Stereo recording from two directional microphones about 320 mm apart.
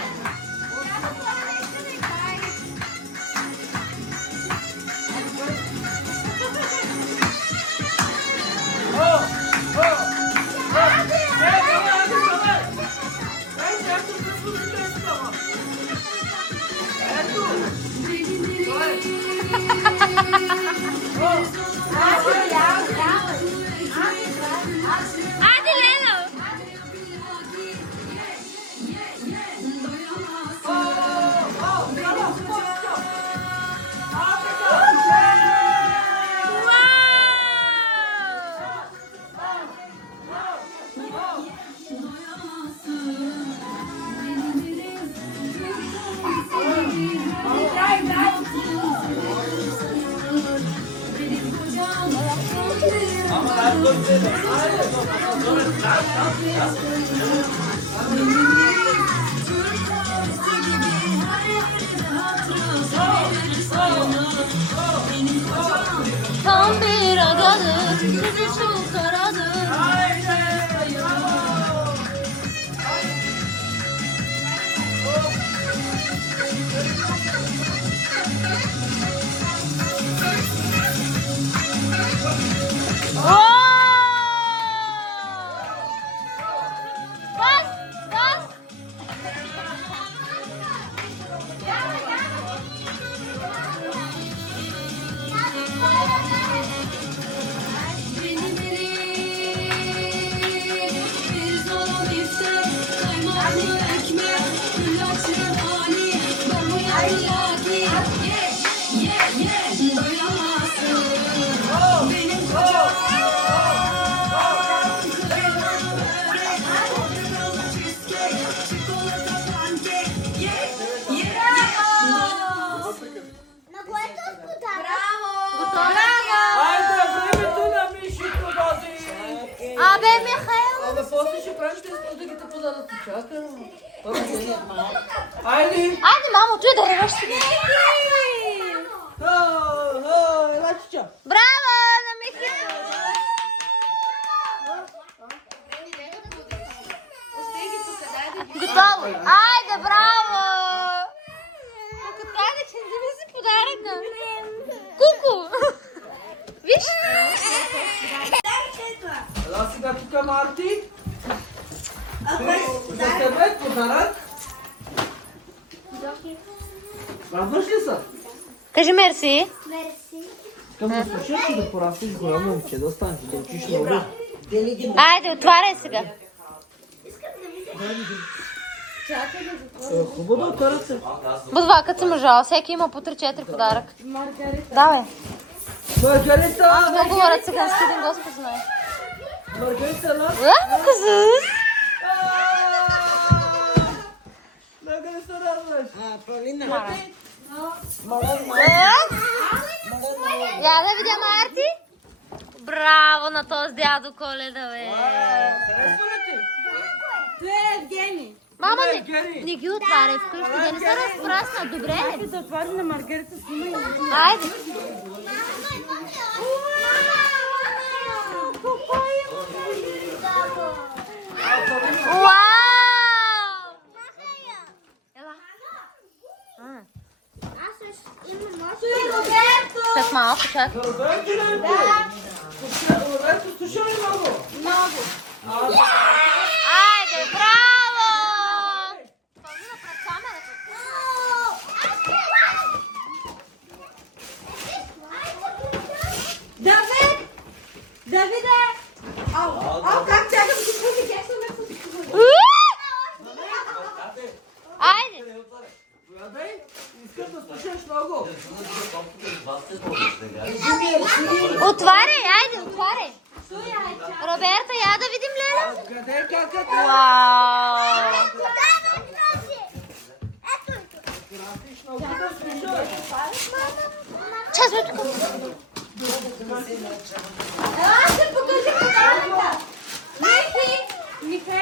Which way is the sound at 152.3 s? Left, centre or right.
Left.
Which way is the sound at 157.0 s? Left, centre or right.
Left.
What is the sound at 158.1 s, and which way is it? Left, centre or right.
Children playing, left.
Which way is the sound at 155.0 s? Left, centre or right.
Centre.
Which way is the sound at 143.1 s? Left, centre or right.
Right.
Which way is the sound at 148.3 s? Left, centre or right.
Centre.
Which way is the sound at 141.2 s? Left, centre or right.
Centre.